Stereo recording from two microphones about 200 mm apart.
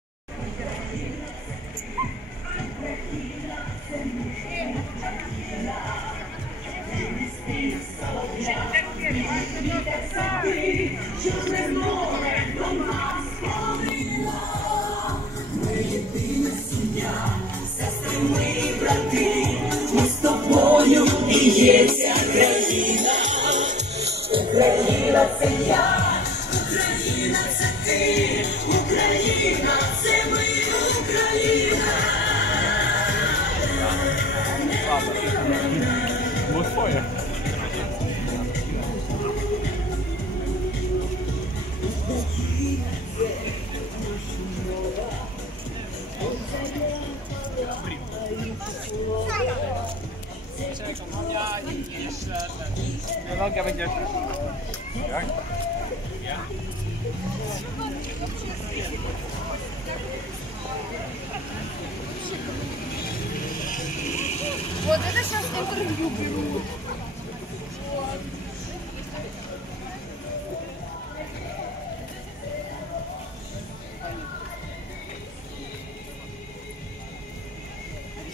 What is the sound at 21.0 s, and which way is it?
Music, 40° right (ahead or behind).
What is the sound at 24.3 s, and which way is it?
Music, 20° right (ahead or behind).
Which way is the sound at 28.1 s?
55° left (ahead or behind).